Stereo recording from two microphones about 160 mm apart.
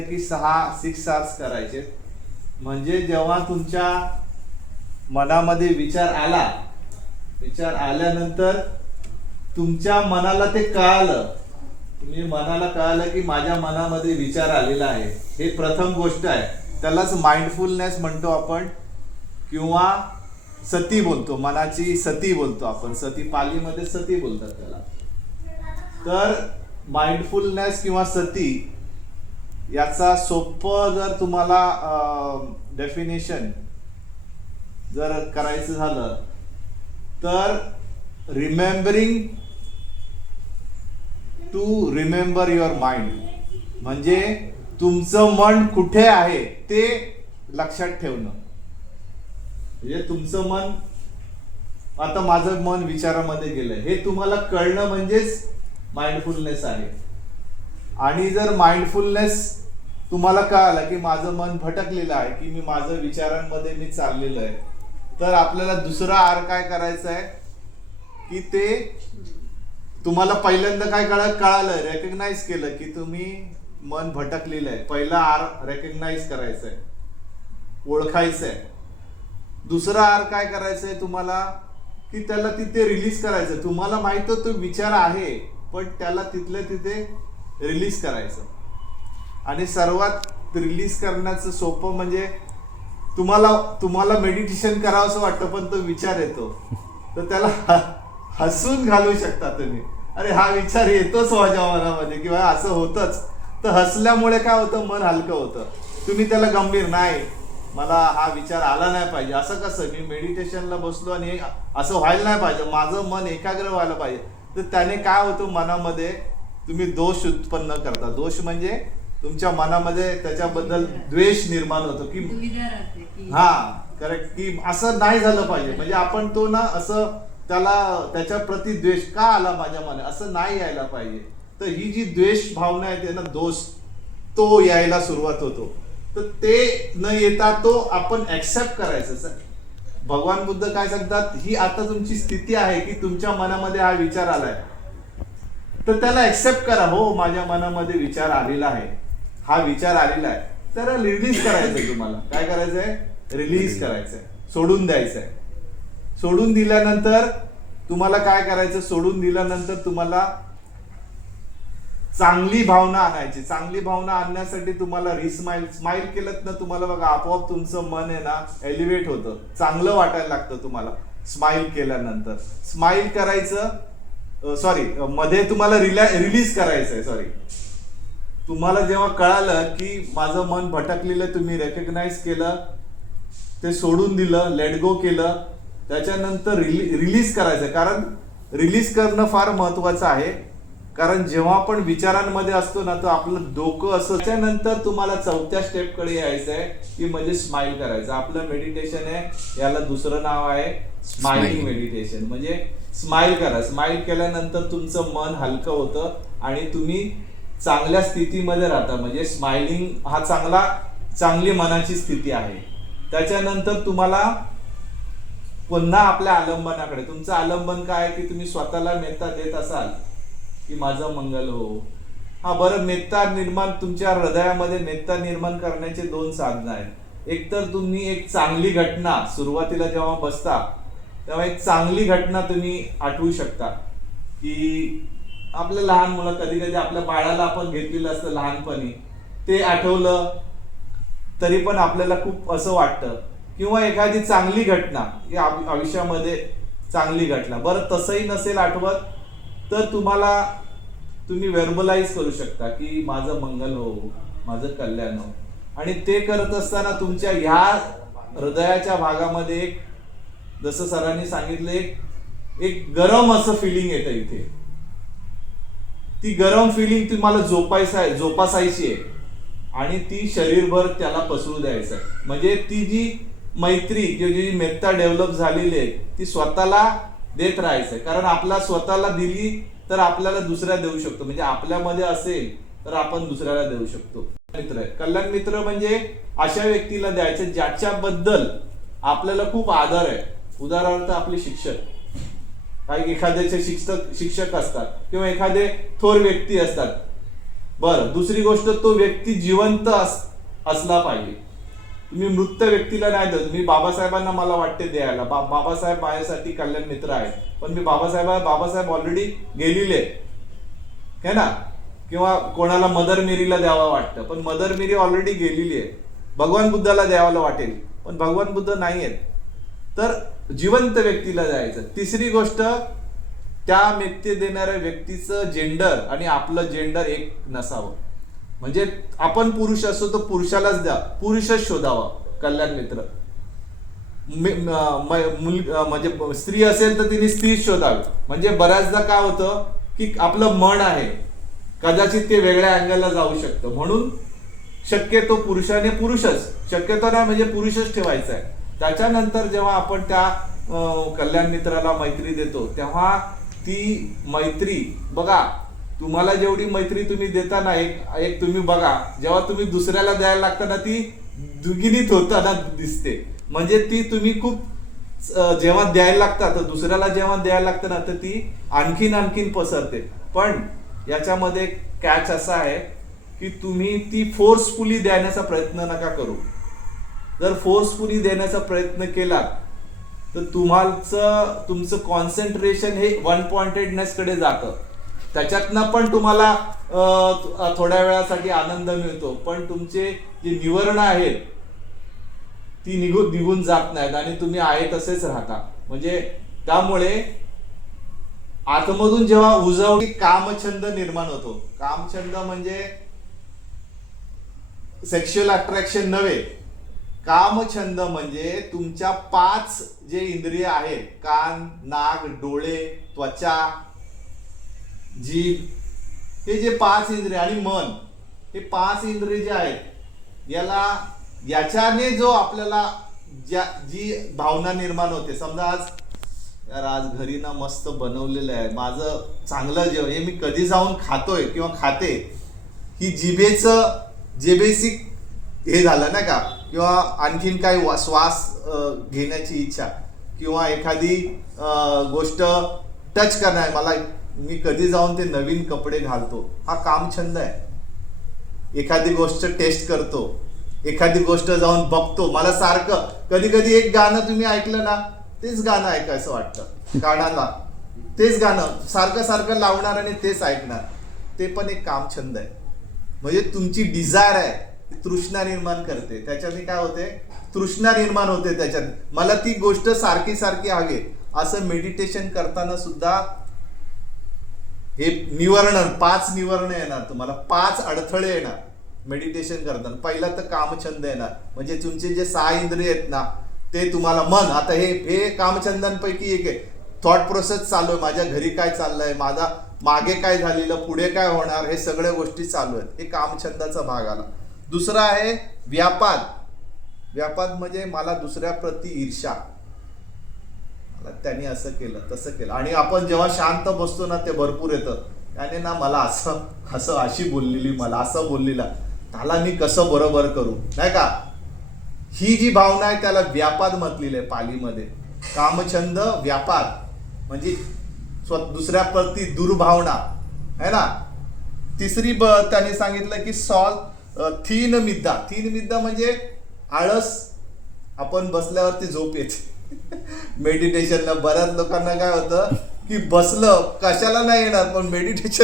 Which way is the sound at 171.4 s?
15° left (ahead or behind).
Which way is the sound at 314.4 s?
15° left (ahead or behind).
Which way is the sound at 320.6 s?
20° left (ahead or behind).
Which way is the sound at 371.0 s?
20° left (ahead or behind).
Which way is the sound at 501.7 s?
25° left (ahead or behind).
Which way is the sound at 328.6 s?
25° left (ahead or behind).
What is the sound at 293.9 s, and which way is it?
Speech, 15° left (ahead or behind).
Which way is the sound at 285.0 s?
20° left (ahead or behind).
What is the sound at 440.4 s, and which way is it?
A man's voice, 20° left (ahead or behind).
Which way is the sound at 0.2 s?
Centre (ahead or behind).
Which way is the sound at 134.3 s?
25° left (ahead or behind).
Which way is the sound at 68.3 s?
20° left (ahead or behind).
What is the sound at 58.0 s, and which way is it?
A man's voice, 15° left (ahead or behind).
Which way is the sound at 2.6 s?
10° left (ahead or behind).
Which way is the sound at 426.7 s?
30° left (ahead or behind).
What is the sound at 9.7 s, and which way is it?
A man's voice, 10° left (ahead or behind).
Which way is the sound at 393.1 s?
20° left (ahead or behind).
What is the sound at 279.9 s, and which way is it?
A man's voice, 20° left (ahead or behind).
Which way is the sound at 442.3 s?
20° left (ahead or behind).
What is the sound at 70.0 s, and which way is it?
A man's voice, 20° left (ahead or behind).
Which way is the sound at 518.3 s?
20° left (ahead or behind).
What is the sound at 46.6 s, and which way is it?
A man's voice, 10° left (ahead or behind).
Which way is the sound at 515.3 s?
20° left (ahead or behind).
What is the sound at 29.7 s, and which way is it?
A man's voice, 10° left (ahead or behind).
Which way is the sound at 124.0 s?
15° left (ahead or behind).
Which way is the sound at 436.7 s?
20° left (ahead or behind).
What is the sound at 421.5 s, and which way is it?
A man's voice, 5° left (ahead or behind).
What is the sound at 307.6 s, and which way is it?
A man's voice, 20° left (ahead or behind).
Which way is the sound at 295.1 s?
15° left (ahead or behind).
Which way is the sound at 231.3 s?
15° left (ahead or behind).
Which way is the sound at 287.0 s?
15° left (ahead or behind).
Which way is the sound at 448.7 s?
20° left (ahead or behind).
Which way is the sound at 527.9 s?
20° left (ahead or behind).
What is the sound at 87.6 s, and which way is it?
A man's voice, 25° left (ahead or behind).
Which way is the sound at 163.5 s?
10° left (ahead or behind).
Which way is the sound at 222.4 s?
15° left (ahead or behind).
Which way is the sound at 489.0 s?
25° left (ahead or behind).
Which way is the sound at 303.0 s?
15° left (ahead or behind).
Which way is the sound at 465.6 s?
15° left (ahead or behind).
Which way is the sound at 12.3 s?
10° left (ahead or behind).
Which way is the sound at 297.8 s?
15° left (ahead or behind).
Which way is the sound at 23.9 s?
5° left (ahead or behind).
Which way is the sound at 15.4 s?
10° left (ahead or behind).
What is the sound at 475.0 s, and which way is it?
A man's voice, 20° left (ahead or behind).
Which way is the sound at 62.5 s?
50° left (ahead or behind).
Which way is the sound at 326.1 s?
25° left (ahead or behind).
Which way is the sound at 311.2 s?
20° left (ahead or behind).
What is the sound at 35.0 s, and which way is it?
A man's voice, 10° left (ahead or behind).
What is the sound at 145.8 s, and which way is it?
A man's voice, 10° left (ahead or behind).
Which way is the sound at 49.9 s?
10° left (ahead or behind).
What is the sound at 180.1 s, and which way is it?
A man's voice, 25° left (ahead or behind).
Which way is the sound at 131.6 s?
25° left (ahead or behind).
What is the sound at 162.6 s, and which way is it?
A man's voice, 10° left (ahead or behind).